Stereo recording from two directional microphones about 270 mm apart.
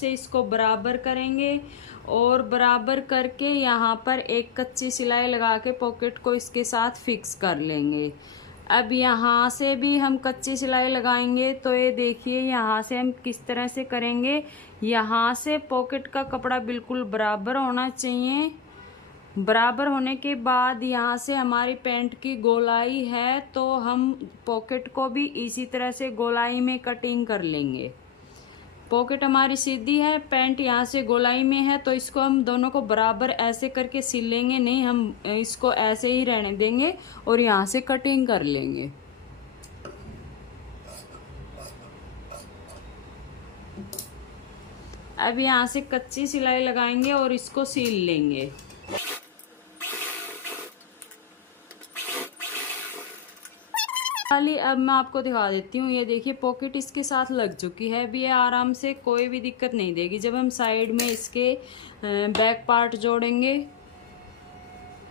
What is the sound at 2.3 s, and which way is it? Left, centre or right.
Speech, left.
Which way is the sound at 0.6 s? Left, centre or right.
Left.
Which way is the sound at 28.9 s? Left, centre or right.
Centre.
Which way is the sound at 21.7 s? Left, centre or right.
Centre.